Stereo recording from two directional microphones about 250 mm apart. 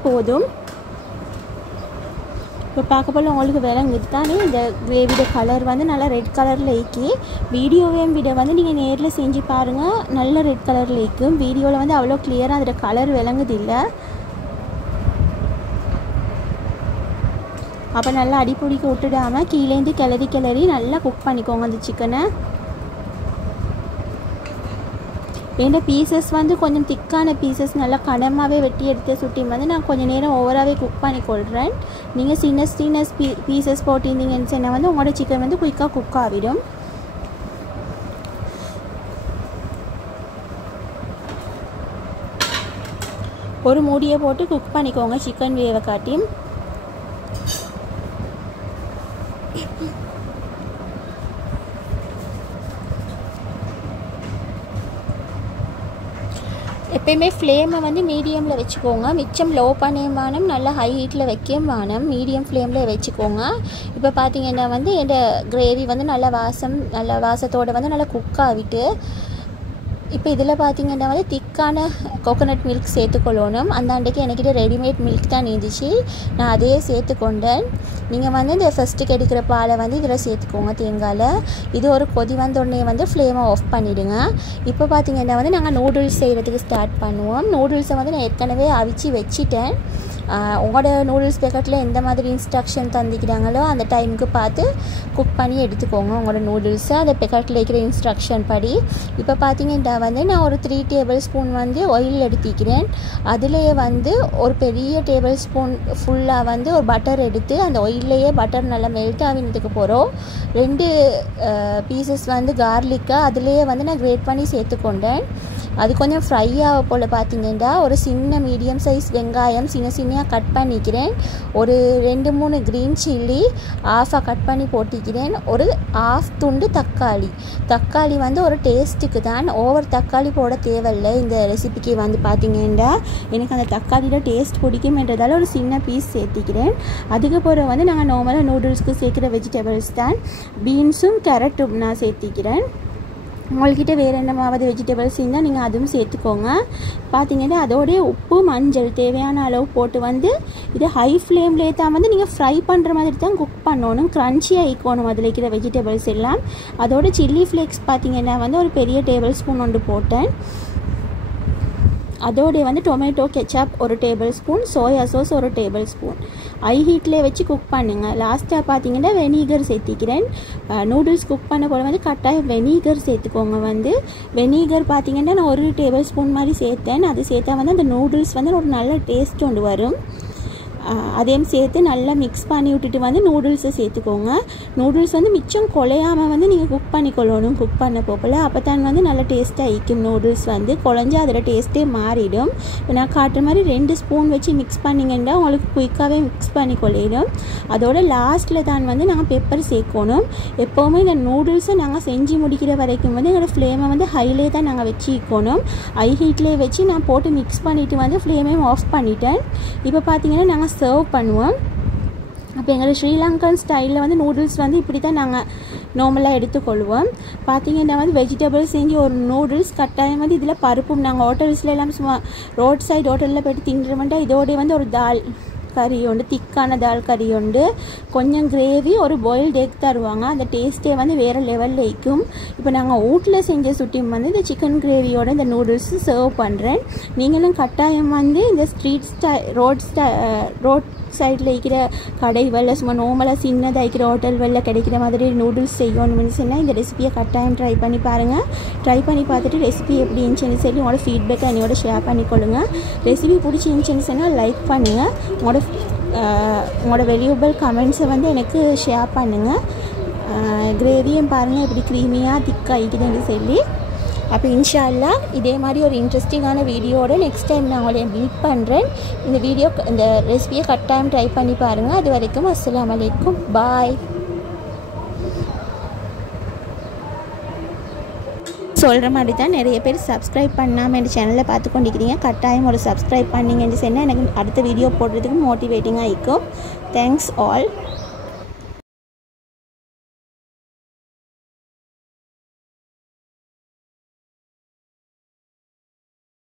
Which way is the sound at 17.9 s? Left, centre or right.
Centre.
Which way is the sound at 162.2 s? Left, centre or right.
Centre.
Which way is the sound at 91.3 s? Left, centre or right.
Centre.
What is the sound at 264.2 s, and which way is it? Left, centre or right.
A woman's voice, left.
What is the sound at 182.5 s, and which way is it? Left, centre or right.
Speech, left.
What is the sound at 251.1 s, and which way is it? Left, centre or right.
A woman's voice, centre.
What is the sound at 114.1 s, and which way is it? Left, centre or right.
A woman's voice, centre.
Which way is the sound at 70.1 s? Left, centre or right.
Centre.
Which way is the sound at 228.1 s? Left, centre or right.
Centre.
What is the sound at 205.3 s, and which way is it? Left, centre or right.
A woman's voice, centre.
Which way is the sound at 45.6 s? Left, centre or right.
Left.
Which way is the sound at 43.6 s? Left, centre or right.
Left.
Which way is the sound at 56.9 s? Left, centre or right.
Left.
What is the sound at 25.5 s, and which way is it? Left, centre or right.
Speech, centre.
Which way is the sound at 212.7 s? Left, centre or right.
Centre.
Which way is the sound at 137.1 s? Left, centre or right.
Centre.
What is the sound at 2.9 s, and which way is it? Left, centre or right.
Speech, left.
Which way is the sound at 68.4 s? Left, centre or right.
Centre.